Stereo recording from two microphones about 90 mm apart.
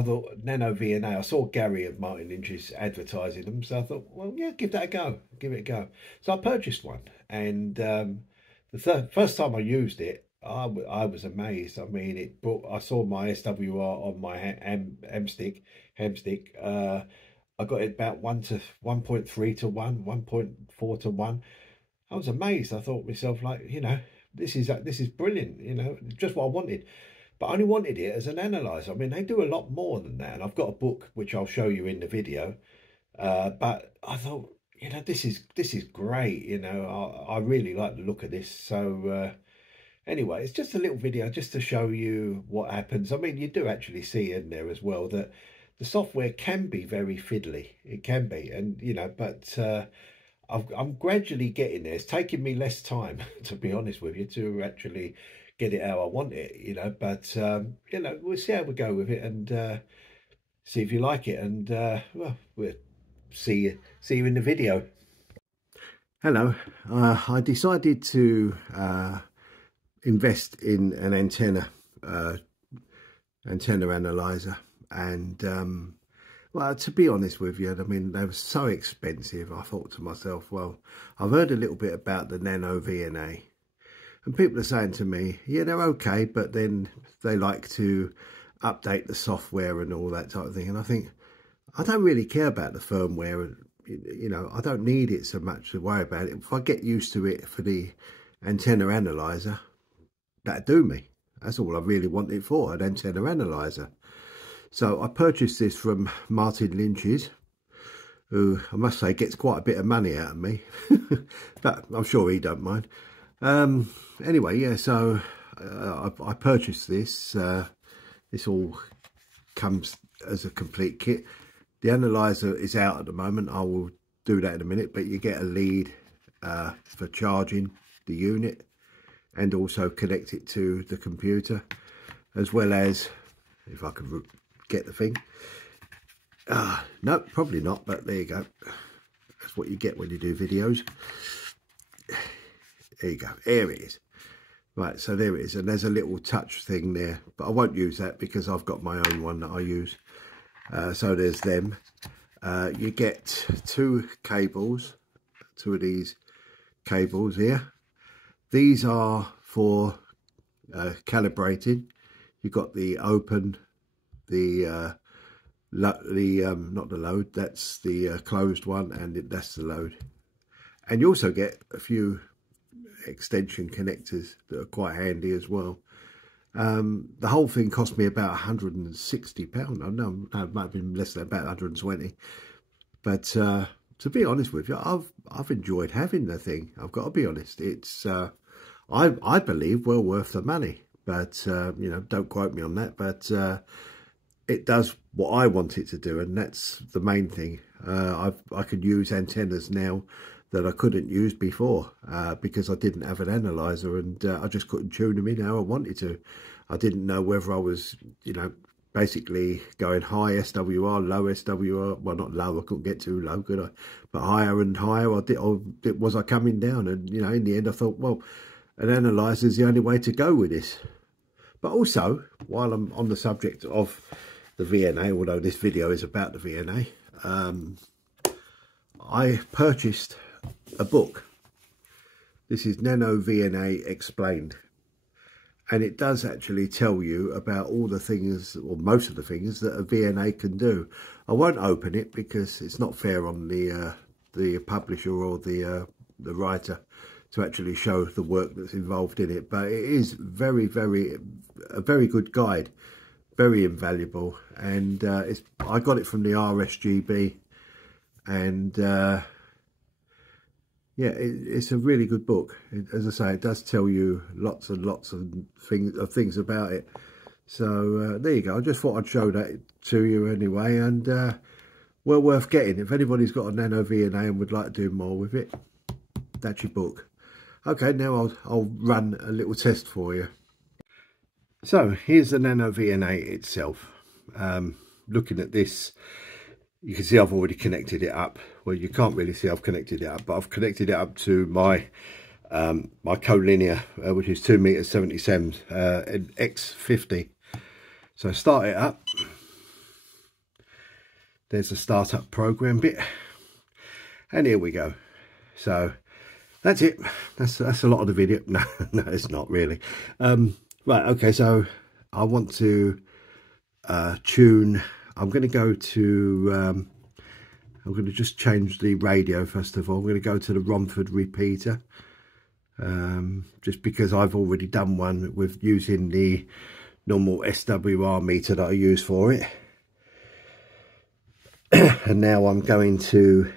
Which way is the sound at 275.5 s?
55° right (ahead or behind).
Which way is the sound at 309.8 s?
45° right (ahead or behind).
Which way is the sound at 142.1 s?
40° right (ahead or behind).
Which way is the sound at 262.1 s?
30° right (ahead or behind).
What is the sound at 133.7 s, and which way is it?
Speech, 35° right (ahead or behind).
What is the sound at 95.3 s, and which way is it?
Speech, 35° right (ahead or behind).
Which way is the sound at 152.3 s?
35° right (ahead or behind).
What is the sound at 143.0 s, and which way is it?
Speech, 40° right (ahead or behind).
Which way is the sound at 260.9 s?
35° right (ahead or behind).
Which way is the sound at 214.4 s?
35° right (ahead or behind).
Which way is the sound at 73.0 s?
50° right (ahead or behind).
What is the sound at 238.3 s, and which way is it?
Speech, 40° right (ahead or behind).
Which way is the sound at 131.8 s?
35° right (ahead or behind).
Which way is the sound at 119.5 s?
40° right (ahead or behind).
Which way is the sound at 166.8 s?
40° right (ahead or behind).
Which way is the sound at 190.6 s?
35° right (ahead or behind).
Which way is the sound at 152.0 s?
45° right (ahead or behind).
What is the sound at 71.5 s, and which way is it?
Speech, 40° right (ahead or behind).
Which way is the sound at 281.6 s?
20° right (ahead or behind).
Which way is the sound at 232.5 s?
35° right (ahead or behind).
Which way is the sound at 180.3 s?
55° right (ahead or behind).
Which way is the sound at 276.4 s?
30° right (ahead or behind).